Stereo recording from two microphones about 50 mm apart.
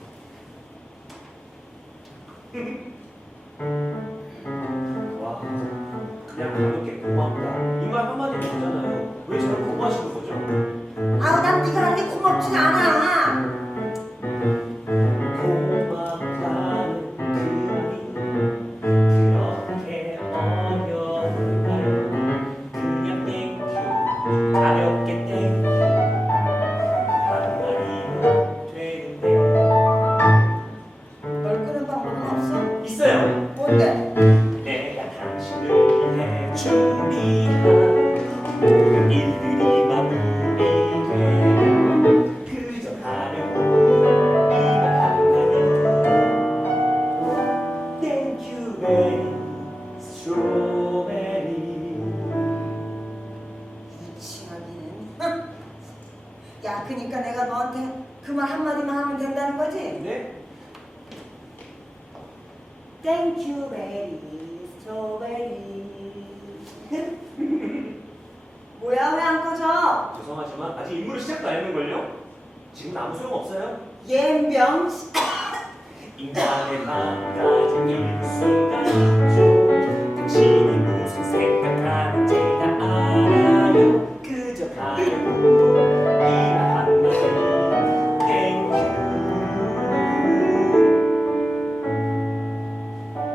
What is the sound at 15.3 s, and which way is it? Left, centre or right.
Music, centre.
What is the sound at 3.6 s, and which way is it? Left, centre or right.
Music, centre.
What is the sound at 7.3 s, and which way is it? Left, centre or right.
Music, centre.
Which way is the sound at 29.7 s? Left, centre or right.
Left.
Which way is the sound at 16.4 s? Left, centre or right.
Centre.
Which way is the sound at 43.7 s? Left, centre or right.
Left.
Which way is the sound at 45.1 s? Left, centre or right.
Centre.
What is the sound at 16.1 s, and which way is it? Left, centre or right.
Music, left.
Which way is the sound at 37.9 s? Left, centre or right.
Left.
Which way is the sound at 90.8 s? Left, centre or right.
Centre.